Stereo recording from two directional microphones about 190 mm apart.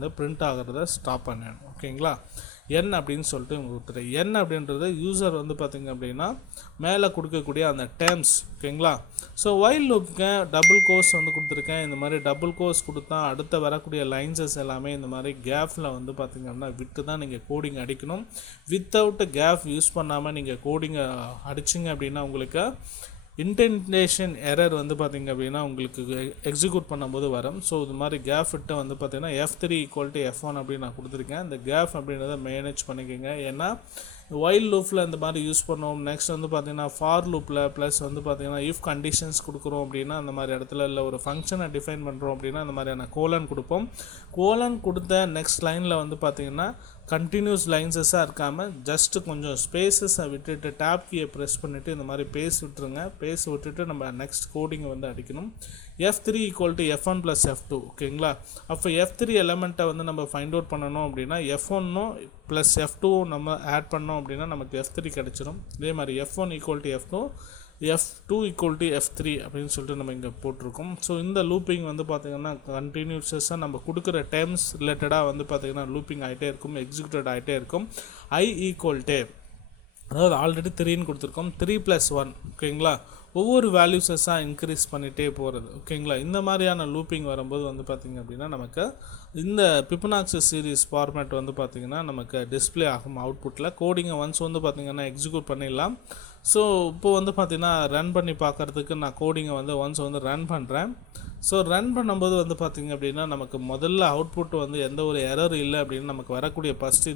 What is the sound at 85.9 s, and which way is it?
Speech, 45° left (ahead or behind).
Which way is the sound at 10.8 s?
40° left (ahead or behind).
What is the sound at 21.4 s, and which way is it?
A man's voice, 35° left (ahead or behind).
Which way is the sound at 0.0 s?
40° left (ahead or behind).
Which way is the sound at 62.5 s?
40° left (ahead or behind).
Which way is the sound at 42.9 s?
40° left (ahead or behind).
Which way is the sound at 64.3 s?
40° left (ahead or behind).